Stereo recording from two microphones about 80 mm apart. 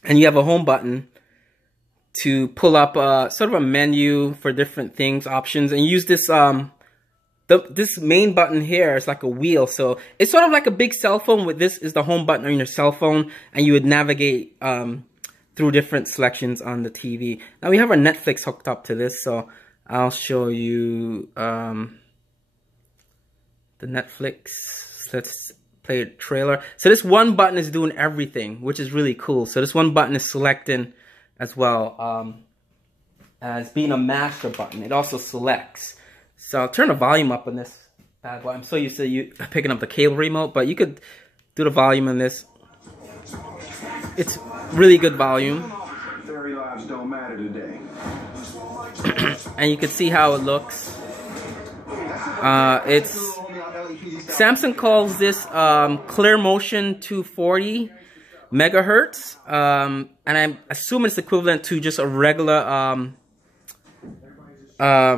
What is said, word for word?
And you have a home button to pull up a, sort of a menu for different things, options, and use this, um, the, this main button here is like a wheel. So it's sort of like a big cell phone with this is the home button on your cell phone, and you would navigate um, through different selections on the T V. Now we have our Netflix hooked up to this, so I'll show you um, the Netflix. Let's play a trailer. So this one button is doing everything, which is really cool. So this one button is selecting as well um, as being a master button. It also selects. So I'll turn the volume up on this bad boy. I'm so used to you picking up the cable remote, but you could do the volume on this. It's really good volume. Fairy lives don't matter today. And you can see how it looks. Uh, it's Samsung calls this um, Clear Motion two forty megahertz, um, and I'm assuming it's equivalent to just a regular um, um,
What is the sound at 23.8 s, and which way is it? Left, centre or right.
Speech, left.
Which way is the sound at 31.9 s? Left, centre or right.
Left.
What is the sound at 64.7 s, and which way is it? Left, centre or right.
Speech, centre.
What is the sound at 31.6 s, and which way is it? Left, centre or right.
Speech, left.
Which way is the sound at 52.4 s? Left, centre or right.
Centre.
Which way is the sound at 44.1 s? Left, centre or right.
Centre.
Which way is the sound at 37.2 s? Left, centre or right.
Left.